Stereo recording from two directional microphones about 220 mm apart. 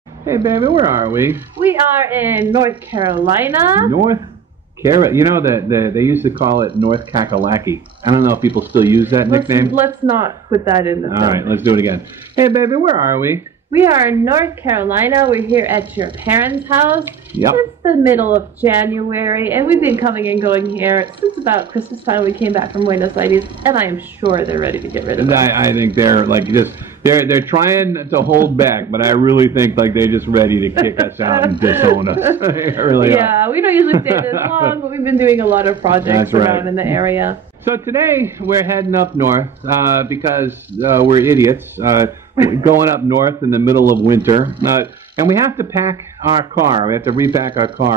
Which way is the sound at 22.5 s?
20° right (ahead or behind).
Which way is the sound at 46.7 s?
15° right (ahead or behind).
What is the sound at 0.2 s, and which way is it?
Speech, 15° right (ahead or behind).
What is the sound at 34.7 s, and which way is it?
A man's voice, 10° right (ahead or behind).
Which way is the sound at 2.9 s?
20° right (ahead or behind).